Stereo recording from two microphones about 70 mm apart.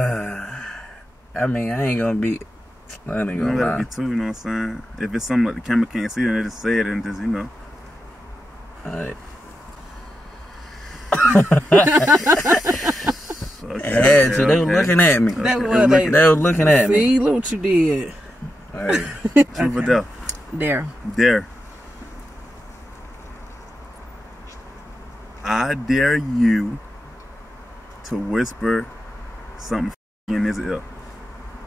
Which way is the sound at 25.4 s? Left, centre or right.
Centre.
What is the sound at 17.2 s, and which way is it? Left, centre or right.
Speech, right.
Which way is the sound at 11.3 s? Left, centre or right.
Left.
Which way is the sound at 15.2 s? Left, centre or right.
Centre.